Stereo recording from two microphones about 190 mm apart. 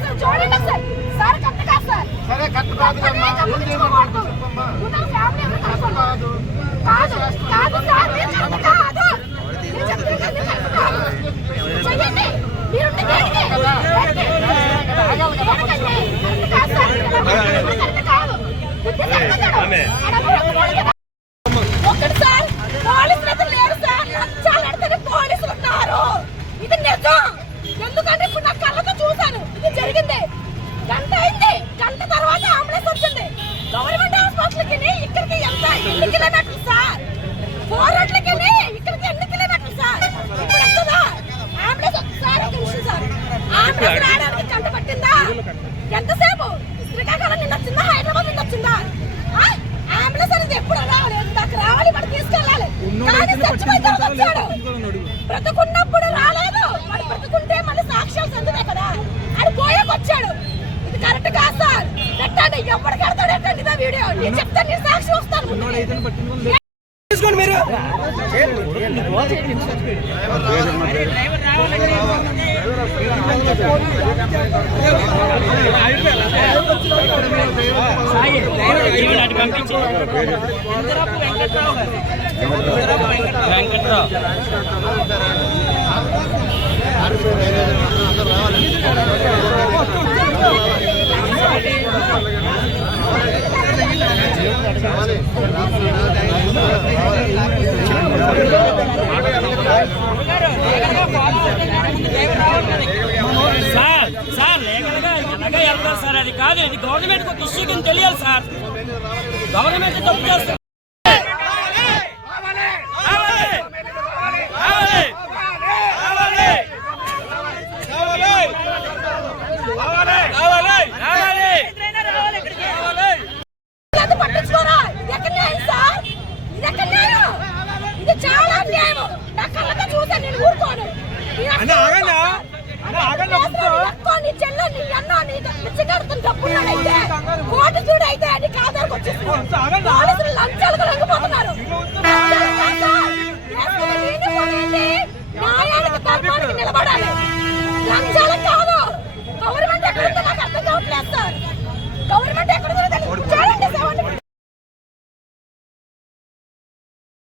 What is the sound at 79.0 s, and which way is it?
Speech, 35° left (ahead or behind).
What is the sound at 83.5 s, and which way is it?
Speech, 30° left (ahead or behind).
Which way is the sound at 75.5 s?
60° left (ahead or behind).